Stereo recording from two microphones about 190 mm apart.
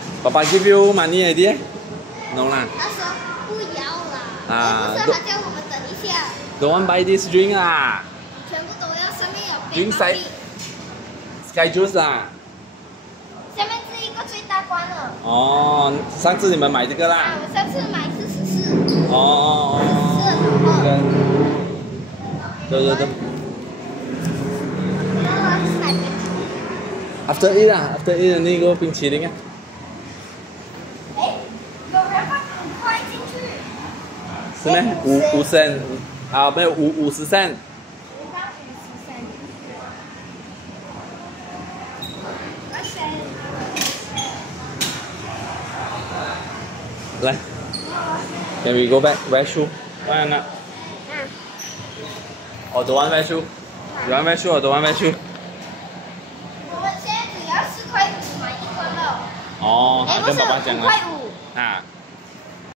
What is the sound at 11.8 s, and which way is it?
Speech, 25° right (ahead or behind).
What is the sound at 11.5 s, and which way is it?
Speech, 15° right (ahead or behind).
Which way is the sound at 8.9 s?
35° left (ahead or behind).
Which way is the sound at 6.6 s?
35° right (ahead or behind).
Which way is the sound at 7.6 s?
15° right (ahead or behind).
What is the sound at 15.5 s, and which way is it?
Speech, 30° right (ahead or behind).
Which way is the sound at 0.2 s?
15° right (ahead or behind).